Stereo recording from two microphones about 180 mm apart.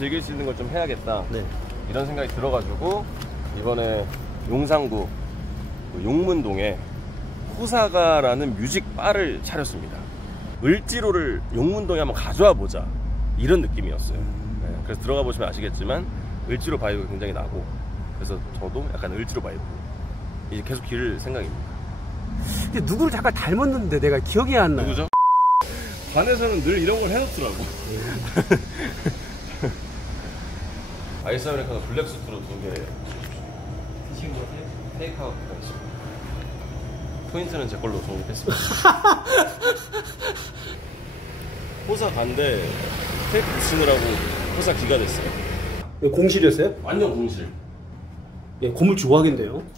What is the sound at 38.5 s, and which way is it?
Gasp, 25° right (ahead or behind).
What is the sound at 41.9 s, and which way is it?
Speech, 45° left (ahead or behind).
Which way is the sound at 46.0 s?
20° right (ahead or behind).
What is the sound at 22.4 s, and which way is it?
Speech, 15° right (ahead or behind).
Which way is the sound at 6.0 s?
15° right (ahead or behind).